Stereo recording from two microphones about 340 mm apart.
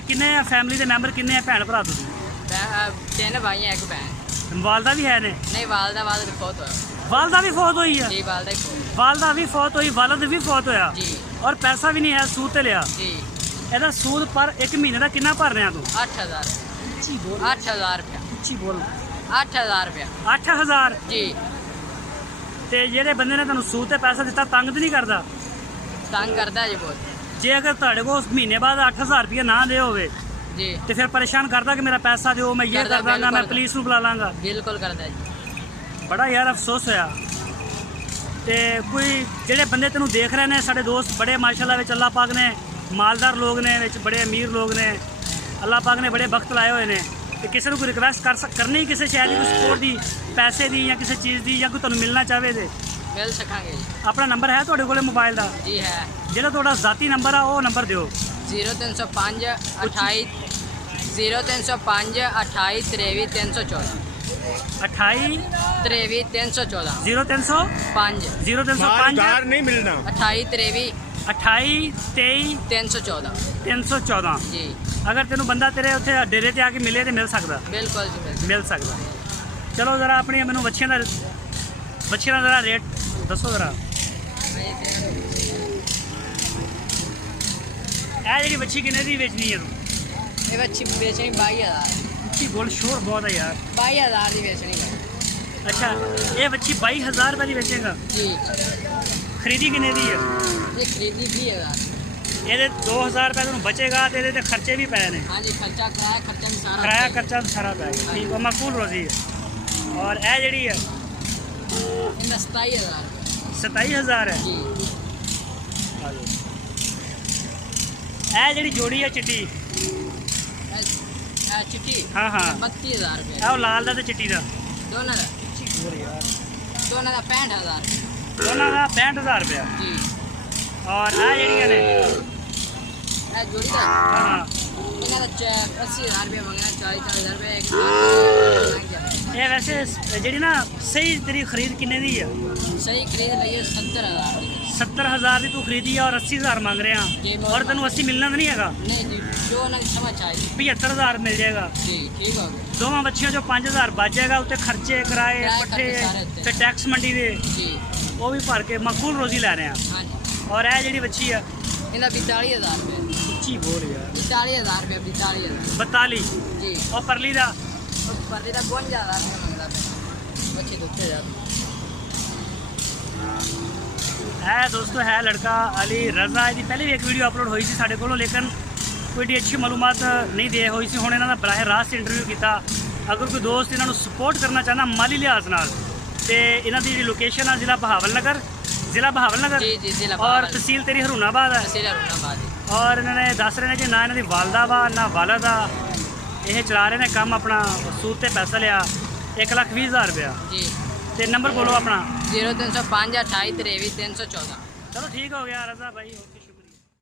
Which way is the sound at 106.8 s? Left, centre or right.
Centre.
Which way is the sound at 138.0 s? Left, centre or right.
Centre.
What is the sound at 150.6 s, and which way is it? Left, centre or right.
Speech, centre.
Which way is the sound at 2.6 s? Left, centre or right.
Centre.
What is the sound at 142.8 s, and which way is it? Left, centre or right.
Speech, centre.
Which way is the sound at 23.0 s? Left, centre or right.
Centre.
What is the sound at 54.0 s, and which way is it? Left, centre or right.
Speech, centre.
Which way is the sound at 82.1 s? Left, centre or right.
Centre.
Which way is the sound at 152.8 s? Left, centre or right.
Centre.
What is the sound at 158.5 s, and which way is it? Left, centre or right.
Speech, centre.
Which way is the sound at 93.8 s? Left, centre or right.
Centre.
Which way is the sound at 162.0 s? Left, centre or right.
Left.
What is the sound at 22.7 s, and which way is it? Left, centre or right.
Speech, centre.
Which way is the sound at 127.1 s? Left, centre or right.
Centre.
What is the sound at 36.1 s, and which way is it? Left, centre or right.
Speech, centre.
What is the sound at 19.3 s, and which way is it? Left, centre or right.
Speech, centre.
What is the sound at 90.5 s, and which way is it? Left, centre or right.
Speech, left.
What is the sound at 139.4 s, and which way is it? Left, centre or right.
Vehicle, centre.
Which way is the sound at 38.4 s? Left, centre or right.
Centre.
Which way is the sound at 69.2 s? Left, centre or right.
Left.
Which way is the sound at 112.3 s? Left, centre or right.
Centre.